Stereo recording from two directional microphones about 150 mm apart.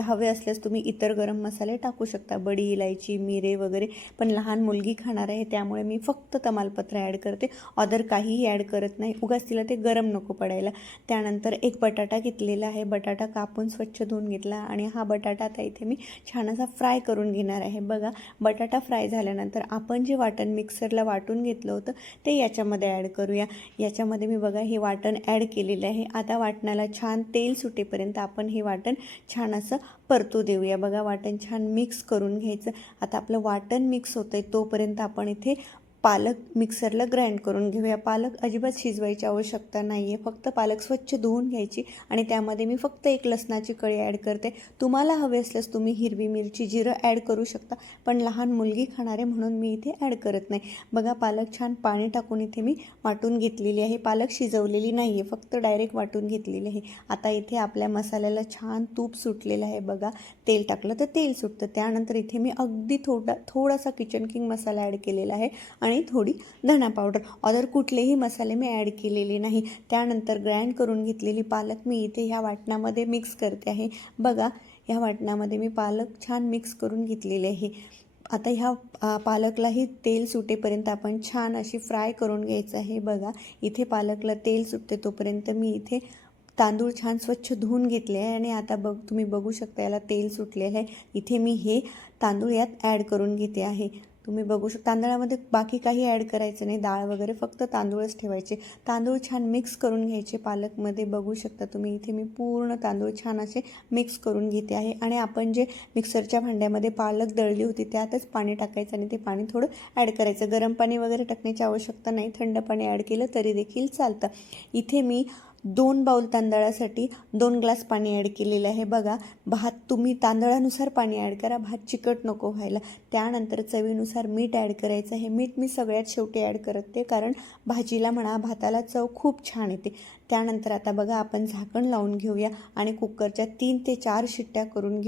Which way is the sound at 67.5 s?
20° left (ahead or behind).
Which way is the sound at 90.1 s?
20° left (ahead or behind).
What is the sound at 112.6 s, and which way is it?
A woman's voice, 20° left (ahead or behind).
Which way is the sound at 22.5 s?
10° left (ahead or behind).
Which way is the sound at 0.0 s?
15° left (ahead or behind).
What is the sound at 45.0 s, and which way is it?
A woman's voice, 20° left (ahead or behind).